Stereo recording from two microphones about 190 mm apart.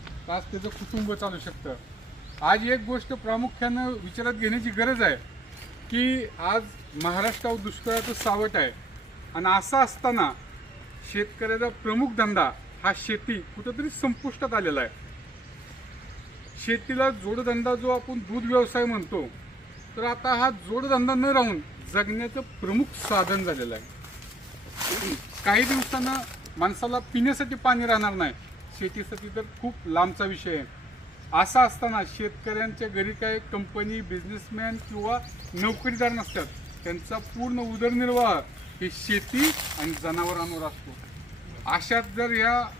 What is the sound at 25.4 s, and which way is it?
Speech, centre (ahead or behind).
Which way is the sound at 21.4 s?
20° left (ahead or behind).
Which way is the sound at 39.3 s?
20° right (ahead or behind).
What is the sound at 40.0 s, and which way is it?
Speech, centre (ahead or behind).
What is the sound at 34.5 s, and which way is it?
Speech, 10° left (ahead or behind).